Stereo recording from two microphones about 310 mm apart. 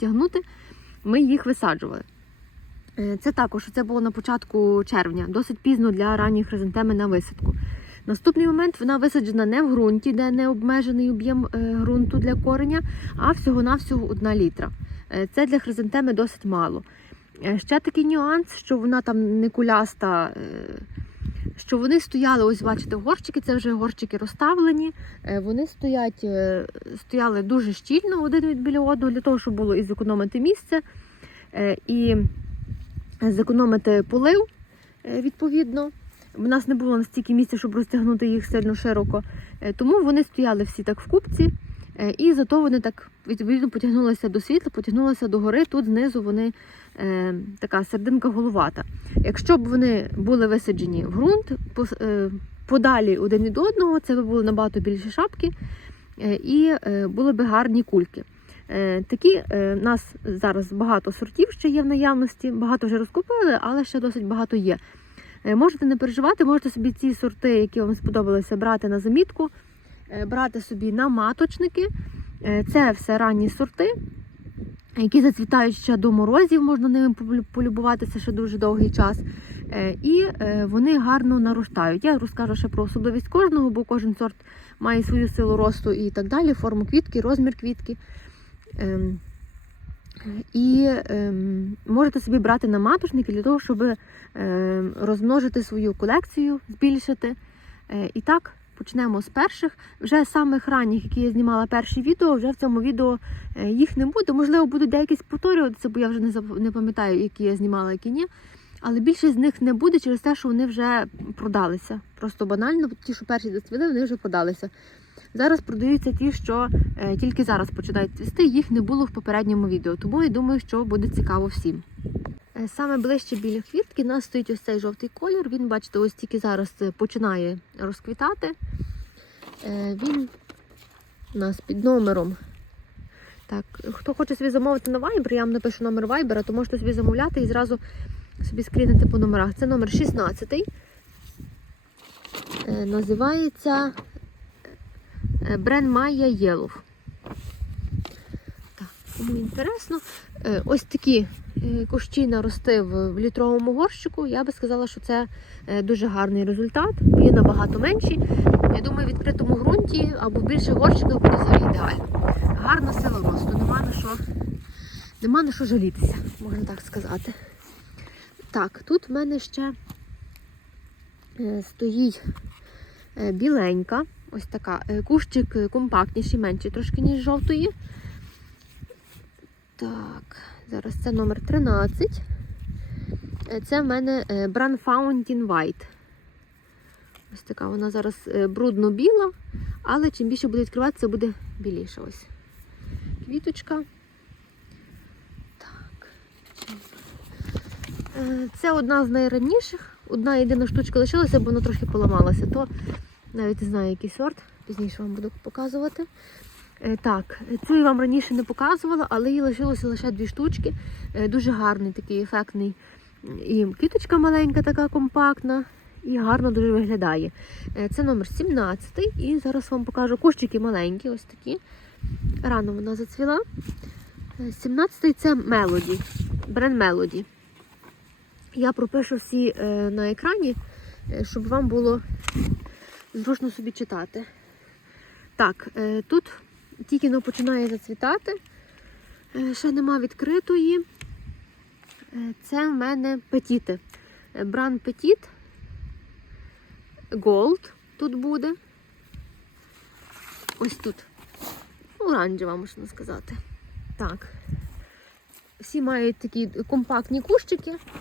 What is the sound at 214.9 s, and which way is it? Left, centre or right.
Speech, left.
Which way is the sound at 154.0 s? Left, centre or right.
Left.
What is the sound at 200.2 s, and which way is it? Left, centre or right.
Speech, centre.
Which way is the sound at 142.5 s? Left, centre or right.
Centre.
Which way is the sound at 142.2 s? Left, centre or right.
Centre.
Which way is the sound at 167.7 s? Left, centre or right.
Centre.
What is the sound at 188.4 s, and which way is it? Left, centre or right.
Speech, left.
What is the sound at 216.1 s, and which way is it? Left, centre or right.
Speech, centre.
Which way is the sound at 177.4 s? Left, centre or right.
Centre.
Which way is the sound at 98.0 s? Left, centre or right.
Centre.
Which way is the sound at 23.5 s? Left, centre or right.
Centre.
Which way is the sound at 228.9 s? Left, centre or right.
Centre.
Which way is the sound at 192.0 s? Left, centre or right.
Left.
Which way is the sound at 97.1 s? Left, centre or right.
Left.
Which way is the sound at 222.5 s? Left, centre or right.
Centre.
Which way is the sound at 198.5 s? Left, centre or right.
Centre.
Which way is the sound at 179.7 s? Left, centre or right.
Centre.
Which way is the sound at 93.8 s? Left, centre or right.
Centre.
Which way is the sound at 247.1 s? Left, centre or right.
Centre.